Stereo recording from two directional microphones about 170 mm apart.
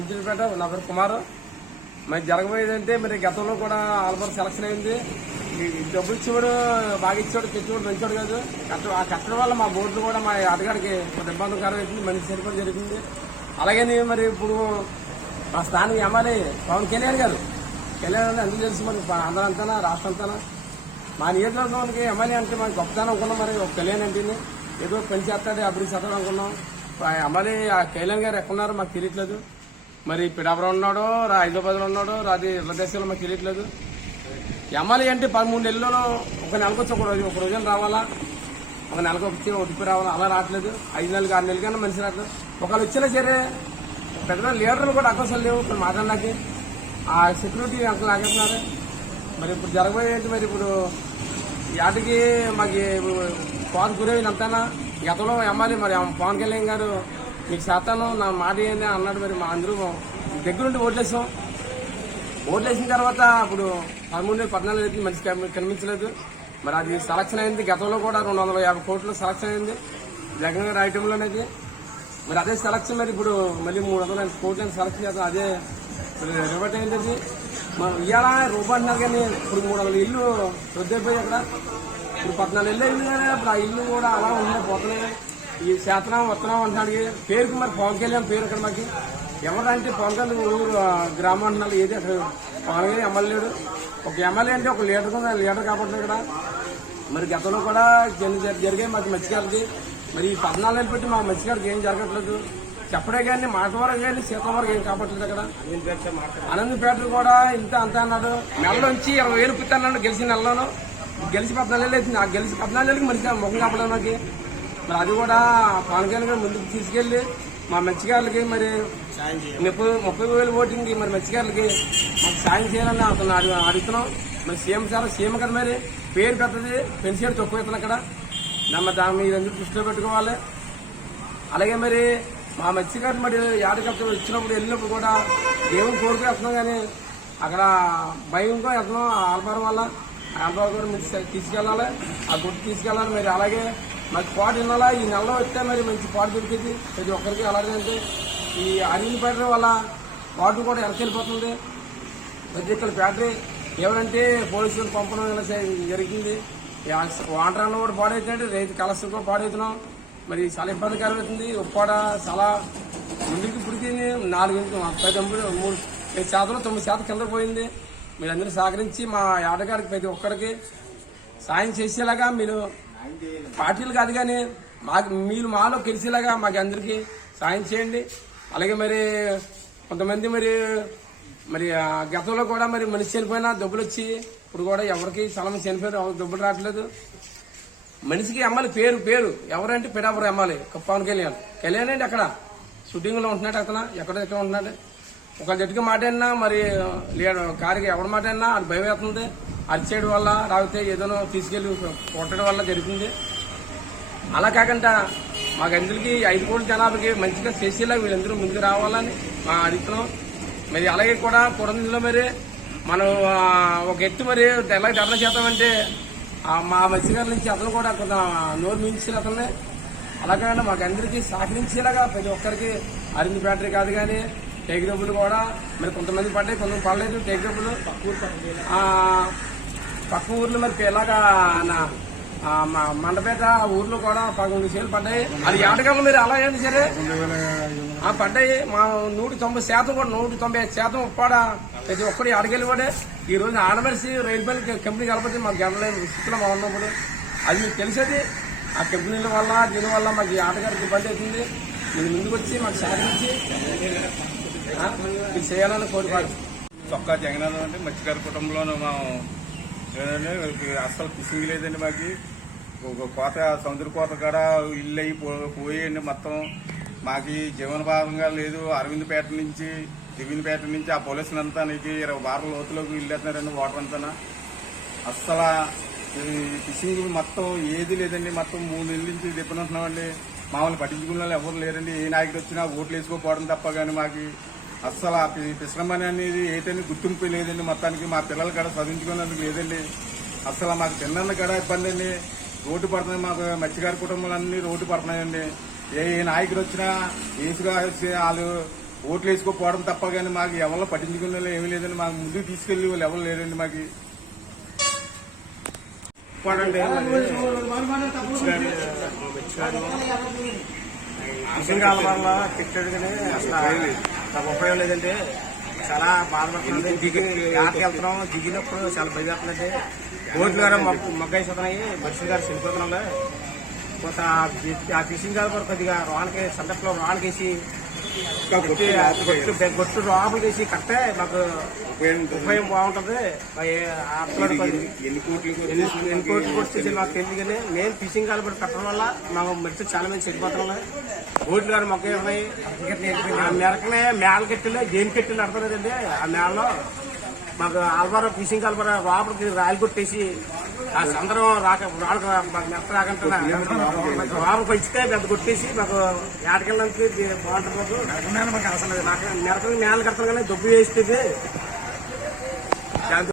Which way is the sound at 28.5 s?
10° left (ahead or behind).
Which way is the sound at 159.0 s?
Centre (ahead or behind).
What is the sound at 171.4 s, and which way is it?
A man's voice, centre (ahead or behind).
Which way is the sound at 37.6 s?
20° left (ahead or behind).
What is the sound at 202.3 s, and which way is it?
A man's voice, 10° left (ahead or behind).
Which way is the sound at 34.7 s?
10° left (ahead or behind).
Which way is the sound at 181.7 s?
15° left (ahead or behind).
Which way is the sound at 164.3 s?
5° left (ahead or behind).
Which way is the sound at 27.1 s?
15° left (ahead or behind).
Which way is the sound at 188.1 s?
15° left (ahead or behind).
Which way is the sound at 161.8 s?
20° left (ahead or behind).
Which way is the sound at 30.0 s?
5° left (ahead or behind).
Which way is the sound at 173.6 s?
5° left (ahead or behind).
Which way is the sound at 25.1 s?
20° left (ahead or behind).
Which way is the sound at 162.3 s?
5° left (ahead or behind).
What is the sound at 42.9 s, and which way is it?
A man's voice, 15° left (ahead or behind).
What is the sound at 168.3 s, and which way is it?
A man's voice, 5° left (ahead or behind).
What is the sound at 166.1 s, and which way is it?
A man's voice, centre (ahead or behind).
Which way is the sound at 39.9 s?
25° left (ahead or behind).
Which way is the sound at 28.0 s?
30° left (ahead or behind).